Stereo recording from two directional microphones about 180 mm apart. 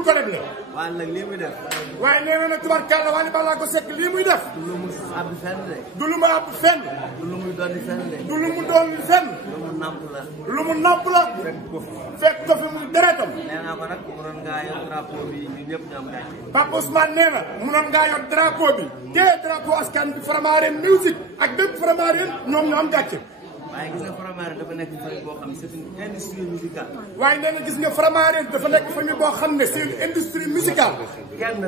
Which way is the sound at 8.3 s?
15° right (ahead or behind).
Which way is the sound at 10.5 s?
15° right (ahead or behind).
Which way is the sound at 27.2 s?
20° right (ahead or behind).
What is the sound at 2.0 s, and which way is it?
A man's voice, 20° right (ahead or behind).